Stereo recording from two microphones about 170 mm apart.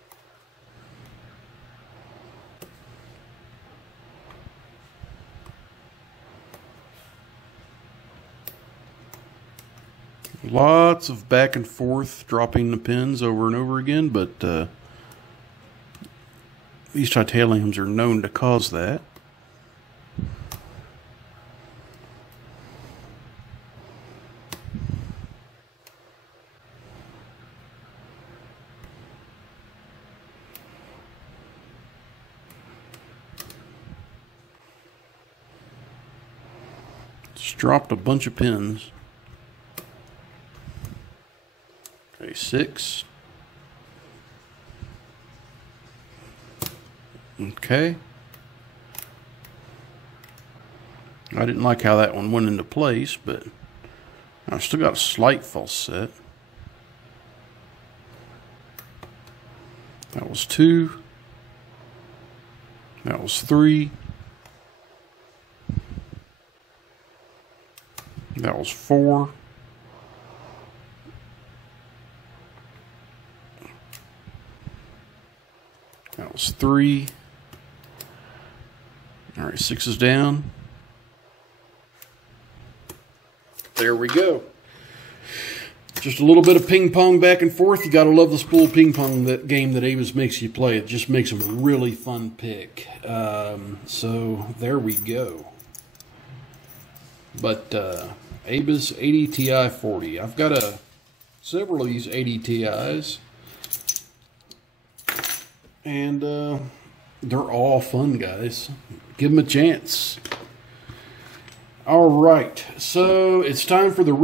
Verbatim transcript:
Lots of back and forth, dropping the pins over and over again, but uh, these titaniums are known to cause that. Just dropped a bunch of pins. Okay, six. Okay. I didn't like how that one went into place, but I've still got a slight false set. That was two. That was three. That was four. That was three. All right, six is down. There we go. Just a little bit of ping pong back and forth. You got to love the spool ping pong that game that Avis makes you play. It just makes them a really fun pick. Um, so there we go. But uh, Avis eighty T I forty. I've got a several of these eighty T Is. And uh, they're all fun, guys. Give them a chance. All right, so it's time for the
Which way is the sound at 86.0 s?
50° right (ahead or behind).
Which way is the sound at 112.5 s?
65° right (ahead or behind).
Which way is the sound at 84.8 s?
50° right (ahead or behind).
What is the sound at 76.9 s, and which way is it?
Clicking, 5° right (ahead or behind).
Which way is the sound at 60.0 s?
Centre (ahead or behind).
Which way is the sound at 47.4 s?
50° right (ahead or behind).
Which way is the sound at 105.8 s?
45° right (ahead or behind).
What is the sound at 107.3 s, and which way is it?
Speech, 55° right (ahead or behind).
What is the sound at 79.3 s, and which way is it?
Speech, 60° right (ahead or behind).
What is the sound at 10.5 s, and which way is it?
Speech, 55° right (ahead or behind).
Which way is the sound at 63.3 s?
65° right (ahead or behind).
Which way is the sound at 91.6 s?
45° right (ahead or behind).